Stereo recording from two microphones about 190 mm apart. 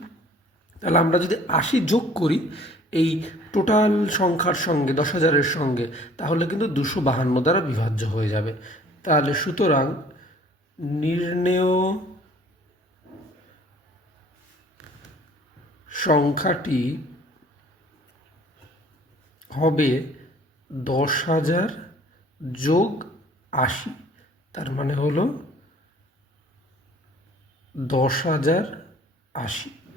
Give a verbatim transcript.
তাহলে আমরা যদি আশি যোগ করি এই টোটাল সংখ্যার সঙ্গে দশ হাজারের সঙ্গে, তাহলে কিন্তু দুশো বাহান্ন দ্বারা বিভাজ্য হয়ে যাবে। তাহলে সুতরাং নির্ণেয় সংখ্যাটি হবে দশ হাজার যোগ আশি, তার মানে হলো দশ হাজার আশি।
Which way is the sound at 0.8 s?
40° left (ahead or behind).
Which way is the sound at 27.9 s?
45° left (ahead or behind).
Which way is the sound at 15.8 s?
45° left (ahead or behind).